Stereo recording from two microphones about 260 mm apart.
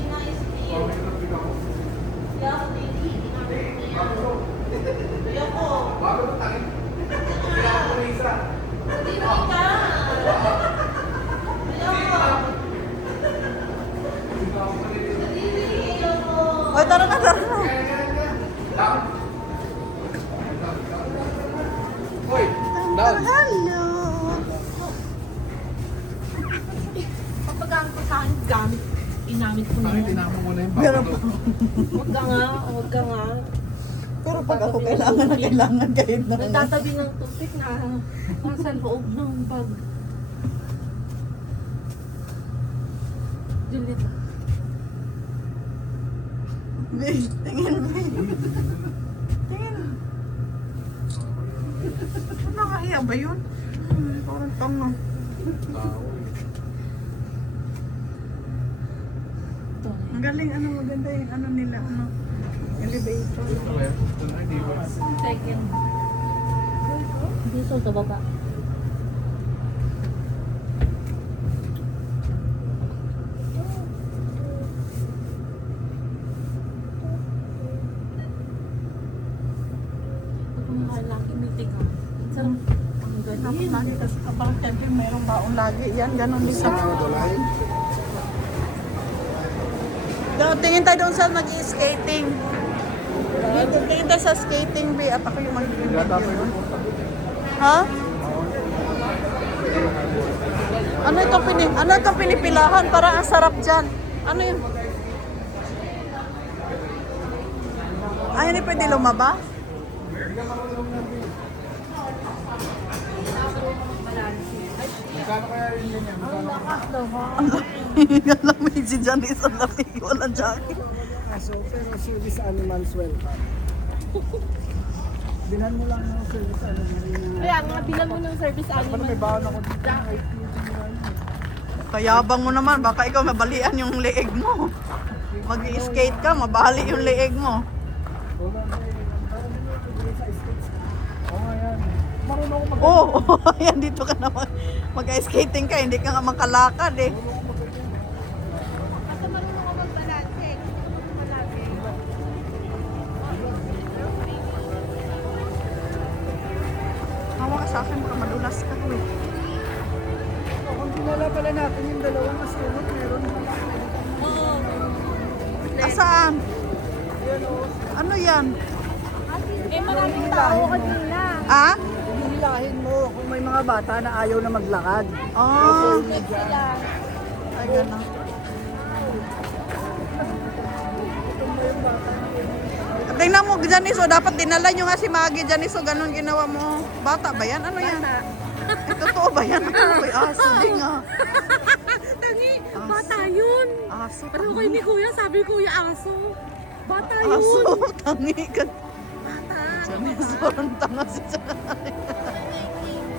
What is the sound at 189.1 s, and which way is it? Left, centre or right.
Speech, centre.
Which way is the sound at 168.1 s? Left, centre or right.
Centre.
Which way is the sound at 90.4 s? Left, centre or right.
Centre.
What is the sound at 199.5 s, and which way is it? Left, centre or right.
Music, right.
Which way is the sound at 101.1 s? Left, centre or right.
Centre.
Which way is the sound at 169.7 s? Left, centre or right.
Centre.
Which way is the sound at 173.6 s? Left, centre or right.
Centre.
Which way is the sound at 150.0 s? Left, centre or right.
Left.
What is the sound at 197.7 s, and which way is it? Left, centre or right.
Speech, centre.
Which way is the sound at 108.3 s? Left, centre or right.
Centre.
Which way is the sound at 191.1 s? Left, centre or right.
Right.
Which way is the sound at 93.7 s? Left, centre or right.
Right.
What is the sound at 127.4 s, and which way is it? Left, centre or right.
Speech, centre.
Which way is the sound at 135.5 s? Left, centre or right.
Centre.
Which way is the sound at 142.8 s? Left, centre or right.
Centre.